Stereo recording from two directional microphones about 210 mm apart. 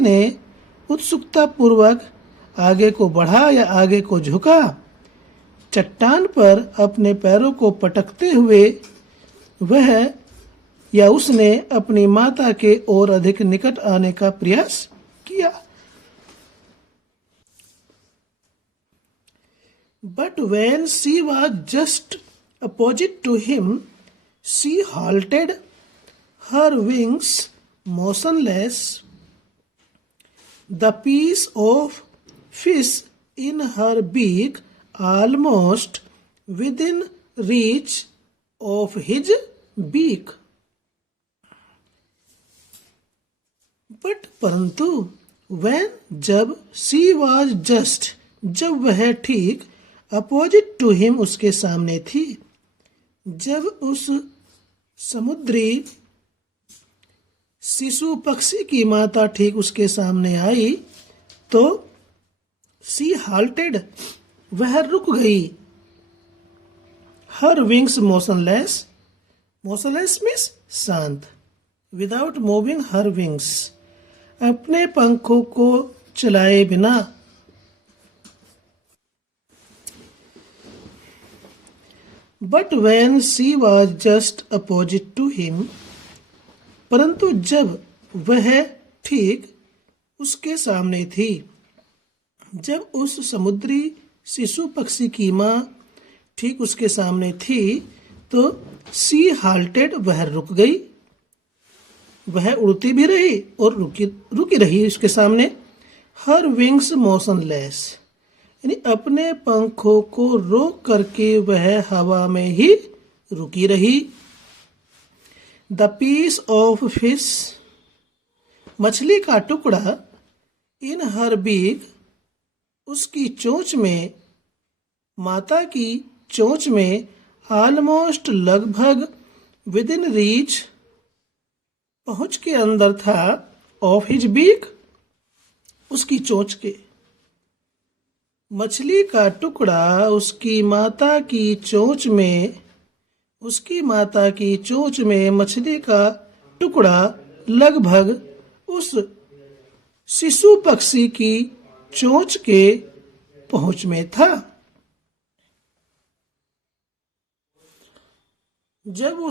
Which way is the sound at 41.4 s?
35° right (ahead or behind).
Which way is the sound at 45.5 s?
35° right (ahead or behind).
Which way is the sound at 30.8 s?
35° right (ahead or behind).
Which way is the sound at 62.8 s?
35° right (ahead or behind).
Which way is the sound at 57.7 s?
35° right (ahead or behind).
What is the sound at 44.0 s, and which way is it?
Speech, 35° right (ahead or behind).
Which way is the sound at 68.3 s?
30° right (ahead or behind).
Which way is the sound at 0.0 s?
35° right (ahead or behind).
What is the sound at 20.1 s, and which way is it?
Speech, 40° right (ahead or behind).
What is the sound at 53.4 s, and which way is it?
Speech, 35° right (ahead or behind).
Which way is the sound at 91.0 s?
35° right (ahead or behind).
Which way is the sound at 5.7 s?
35° right (ahead or behind).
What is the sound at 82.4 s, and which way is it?
Speech, 35° right (ahead or behind).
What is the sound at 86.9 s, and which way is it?
Speech, 35° right (ahead or behind).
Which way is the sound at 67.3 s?
35° right (ahead or behind).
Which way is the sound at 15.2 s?
35° right (ahead or behind).